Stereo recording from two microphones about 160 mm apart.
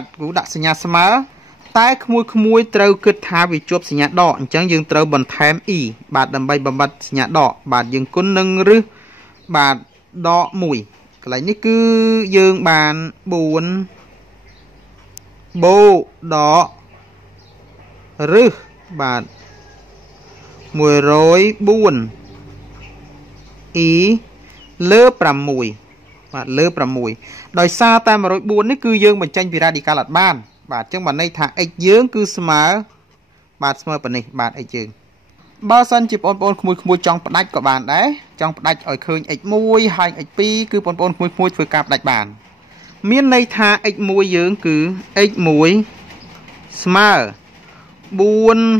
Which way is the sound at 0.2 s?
20° right (ahead or behind).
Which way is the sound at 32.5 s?
20° right (ahead or behind).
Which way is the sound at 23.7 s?
15° right (ahead or behind).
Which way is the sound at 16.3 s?
15° right (ahead or behind).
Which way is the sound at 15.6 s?
15° right (ahead or behind).